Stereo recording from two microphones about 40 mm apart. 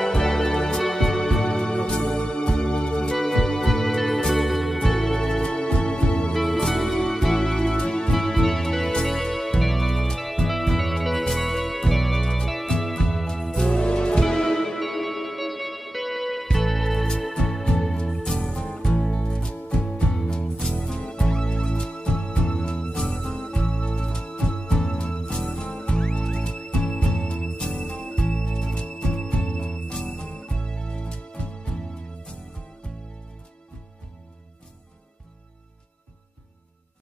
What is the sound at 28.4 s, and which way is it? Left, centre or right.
Music, centre.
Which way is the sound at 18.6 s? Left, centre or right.
Left.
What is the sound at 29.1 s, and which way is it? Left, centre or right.
Jingle bell, left.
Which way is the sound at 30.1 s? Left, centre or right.
Left.